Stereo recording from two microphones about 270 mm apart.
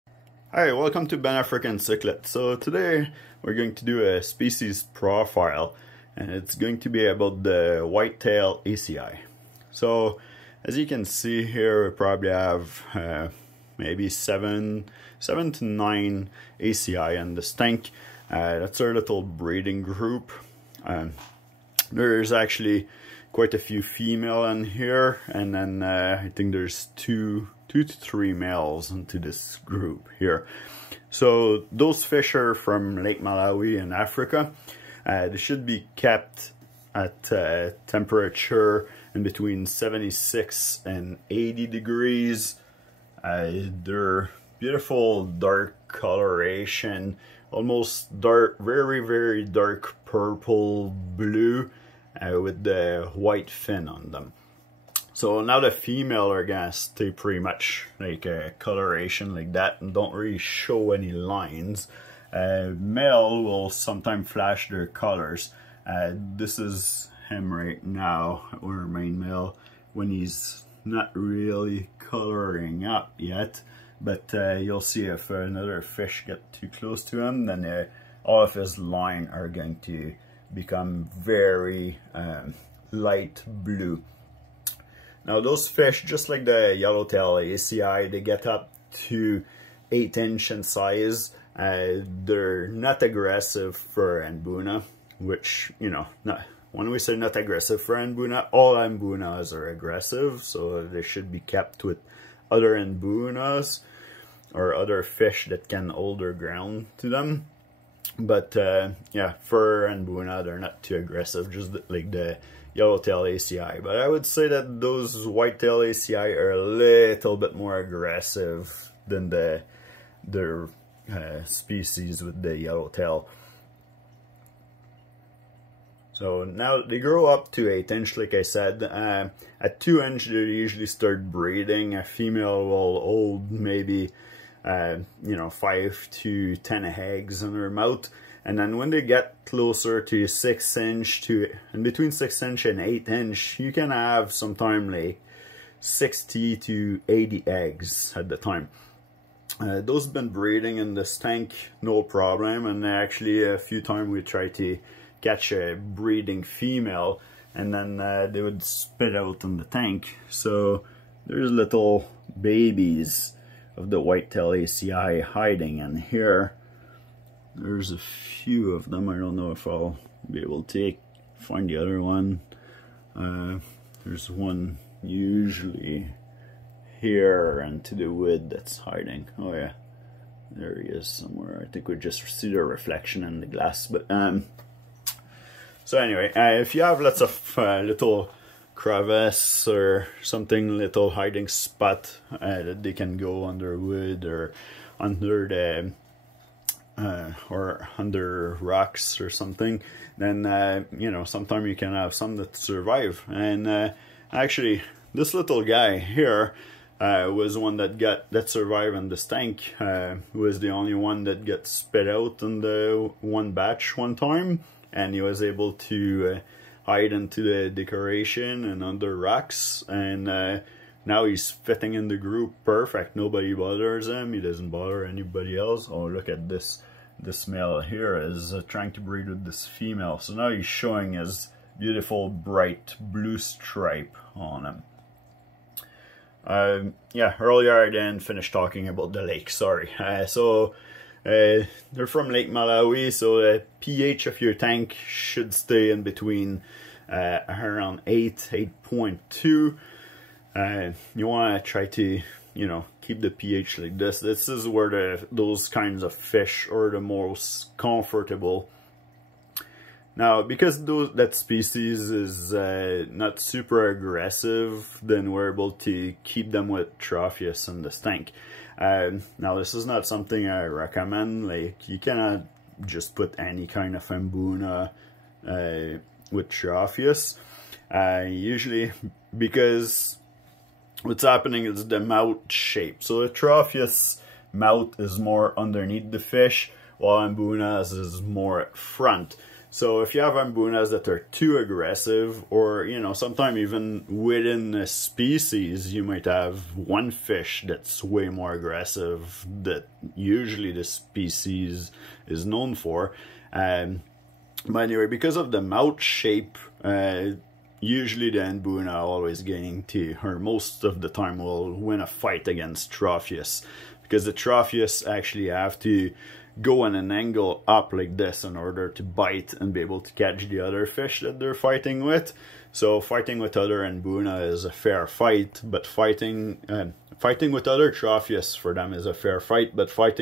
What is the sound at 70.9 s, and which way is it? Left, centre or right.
Speech, centre.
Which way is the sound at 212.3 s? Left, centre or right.
Centre.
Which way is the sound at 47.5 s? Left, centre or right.
Centre.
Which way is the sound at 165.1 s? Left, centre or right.
Centre.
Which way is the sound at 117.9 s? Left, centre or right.
Centre.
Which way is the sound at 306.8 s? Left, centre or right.
Centre.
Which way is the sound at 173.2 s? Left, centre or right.
Centre.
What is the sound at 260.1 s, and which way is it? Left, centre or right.
Speech, centre.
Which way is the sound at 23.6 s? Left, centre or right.
Centre.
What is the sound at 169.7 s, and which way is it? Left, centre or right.
Speech, left.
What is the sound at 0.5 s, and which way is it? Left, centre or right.
Speech, centre.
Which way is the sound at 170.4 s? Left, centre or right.
Left.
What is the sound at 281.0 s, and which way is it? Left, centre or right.
Speech, centre.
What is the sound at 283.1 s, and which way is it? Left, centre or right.
Speech, centre.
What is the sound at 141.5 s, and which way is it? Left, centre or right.
Speech, centre.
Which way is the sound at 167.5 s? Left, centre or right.
Centre.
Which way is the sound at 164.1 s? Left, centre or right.
Centre.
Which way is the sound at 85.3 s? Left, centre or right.
Centre.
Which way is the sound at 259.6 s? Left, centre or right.
Centre.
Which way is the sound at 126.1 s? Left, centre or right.
Centre.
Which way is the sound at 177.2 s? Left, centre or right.
Left.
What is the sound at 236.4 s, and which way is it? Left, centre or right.
Speech, centre.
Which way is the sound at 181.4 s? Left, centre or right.
Left.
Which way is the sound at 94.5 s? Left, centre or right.
Centre.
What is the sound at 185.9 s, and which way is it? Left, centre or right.
Speech, centre.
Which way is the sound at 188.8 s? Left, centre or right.
Centre.